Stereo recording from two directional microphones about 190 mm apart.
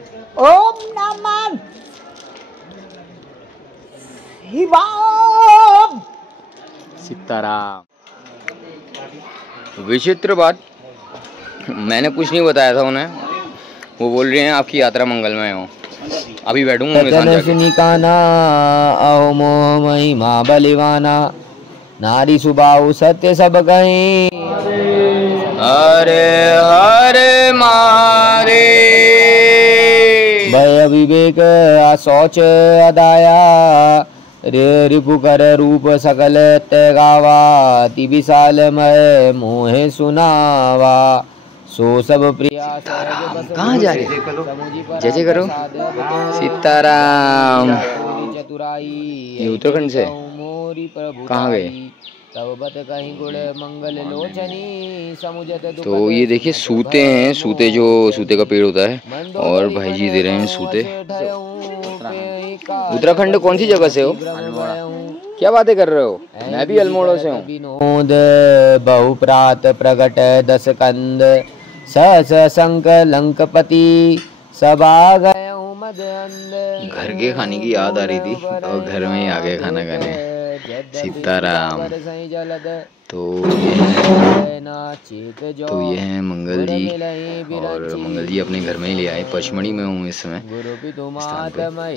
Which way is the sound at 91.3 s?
25° left (ahead or behind).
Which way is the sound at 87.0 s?
30° left (ahead or behind).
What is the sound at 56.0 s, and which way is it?
Speech, 5° right (ahead or behind).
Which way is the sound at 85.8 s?
5° right (ahead or behind).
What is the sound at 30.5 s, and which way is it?
Speech, 35° left (ahead or behind).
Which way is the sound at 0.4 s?
5° right (ahead or behind).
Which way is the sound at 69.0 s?
35° left (ahead or behind).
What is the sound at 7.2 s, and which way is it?
Speech, 15° left (ahead or behind).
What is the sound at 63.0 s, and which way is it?
Speech, centre (ahead or behind).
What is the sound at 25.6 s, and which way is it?
Mantra, centre (ahead or behind).